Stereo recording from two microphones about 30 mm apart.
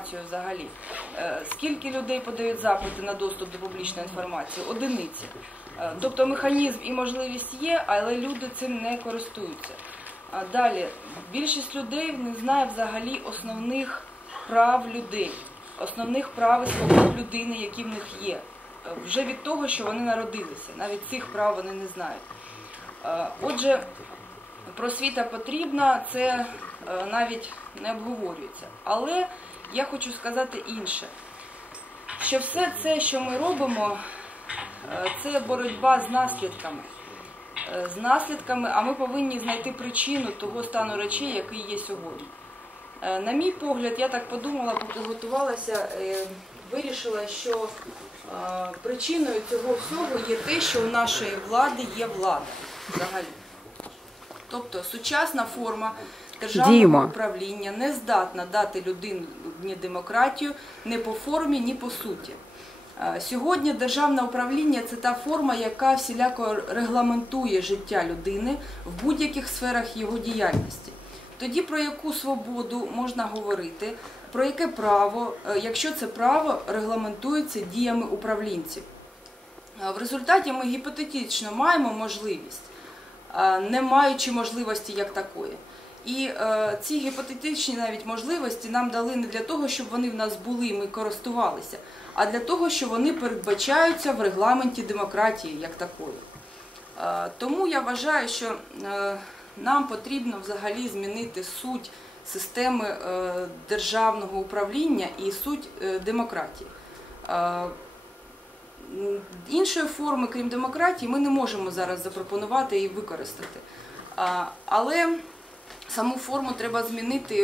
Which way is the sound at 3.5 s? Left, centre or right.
Right.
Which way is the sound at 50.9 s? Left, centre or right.
Centre.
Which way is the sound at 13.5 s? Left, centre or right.
Right.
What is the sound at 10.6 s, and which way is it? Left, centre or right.
Speech, right.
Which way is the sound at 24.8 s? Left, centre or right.
Right.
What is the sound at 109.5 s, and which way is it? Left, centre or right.
Speech, centre.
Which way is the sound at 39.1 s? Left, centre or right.
Right.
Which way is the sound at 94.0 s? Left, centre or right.
Centre.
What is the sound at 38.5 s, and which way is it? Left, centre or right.
Speech, right.